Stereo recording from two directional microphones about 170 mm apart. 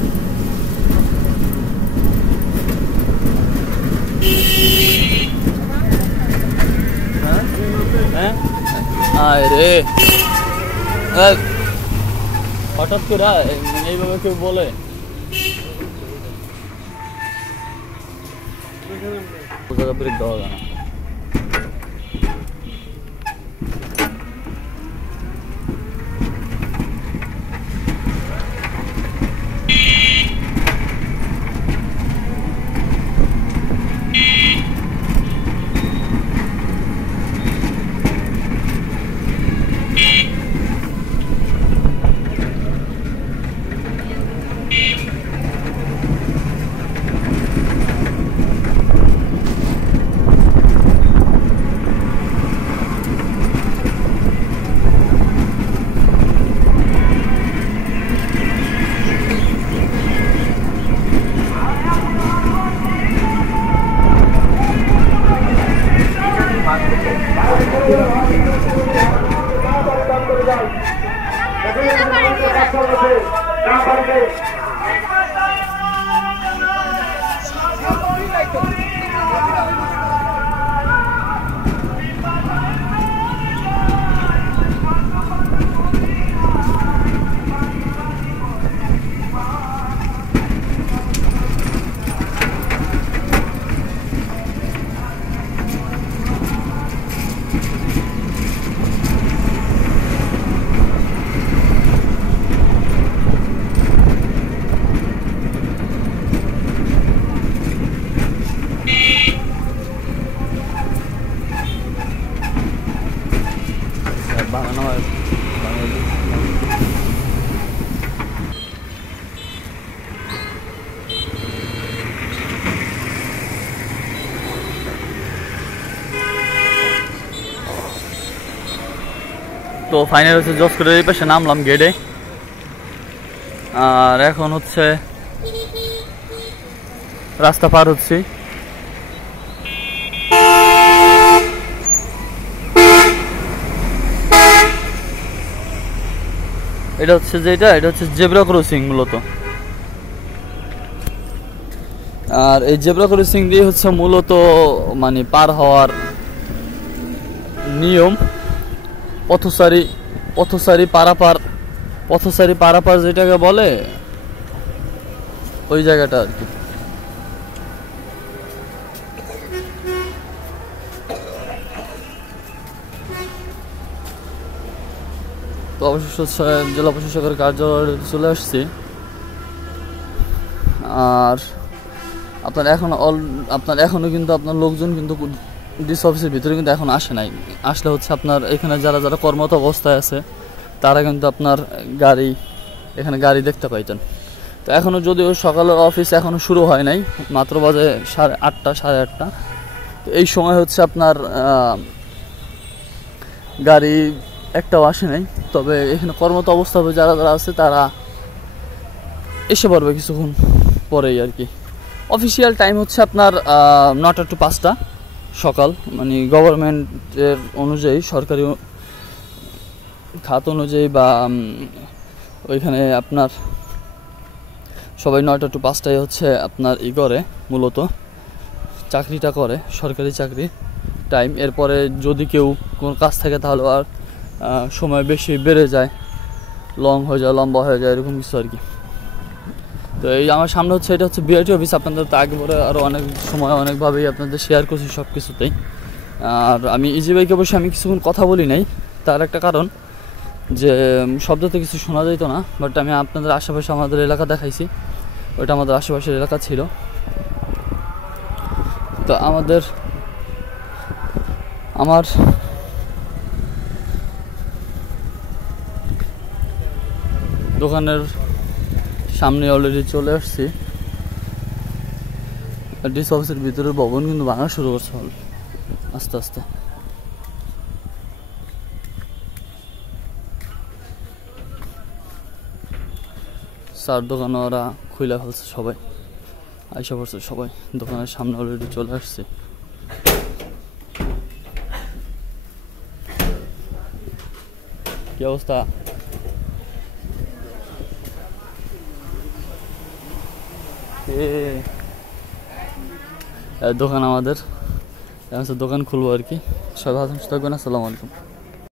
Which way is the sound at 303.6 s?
30° left (ahead or behind).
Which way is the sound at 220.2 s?
30° left (ahead or behind).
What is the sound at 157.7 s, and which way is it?
Speech, 30° left (ahead or behind).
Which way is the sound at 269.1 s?
30° left (ahead or behind).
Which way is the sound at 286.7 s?
35° left (ahead or behind).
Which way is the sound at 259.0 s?
40° left (ahead or behind).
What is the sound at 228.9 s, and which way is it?
Speech, 35° left (ahead or behind).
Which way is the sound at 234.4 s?
40° left (ahead or behind).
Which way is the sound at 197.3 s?
35° left (ahead or behind).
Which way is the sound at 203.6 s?
15° left (ahead or behind).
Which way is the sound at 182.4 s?
20° left (ahead or behind).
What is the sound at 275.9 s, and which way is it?
Speech, 30° left (ahead or behind).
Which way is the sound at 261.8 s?
30° left (ahead or behind).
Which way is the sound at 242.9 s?
30° left (ahead or behind).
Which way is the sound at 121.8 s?
Centre (ahead or behind).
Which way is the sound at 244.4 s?
35° left (ahead or behind).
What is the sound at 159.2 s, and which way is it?
Speech, 25° left (ahead or behind).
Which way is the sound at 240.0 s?
35° left (ahead or behind).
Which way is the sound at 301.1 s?
30° left (ahead or behind).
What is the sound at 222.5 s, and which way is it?
Speech, 35° left (ahead or behind).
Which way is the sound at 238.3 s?
30° left (ahead or behind).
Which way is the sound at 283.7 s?
25° left (ahead or behind).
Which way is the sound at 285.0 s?
35° left (ahead or behind).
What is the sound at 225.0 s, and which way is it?
Speech, 30° left (ahead or behind).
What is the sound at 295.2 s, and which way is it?
Speech, 45° left (ahead or behind).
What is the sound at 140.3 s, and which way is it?
Toot, 40° left (ahead or behind).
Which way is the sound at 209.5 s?
30° left (ahead or behind).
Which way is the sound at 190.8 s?
35° left (ahead or behind).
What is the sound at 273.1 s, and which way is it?
Speech, 20° left (ahead or behind).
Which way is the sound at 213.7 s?
30° left (ahead or behind).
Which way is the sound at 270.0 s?
20° left (ahead or behind).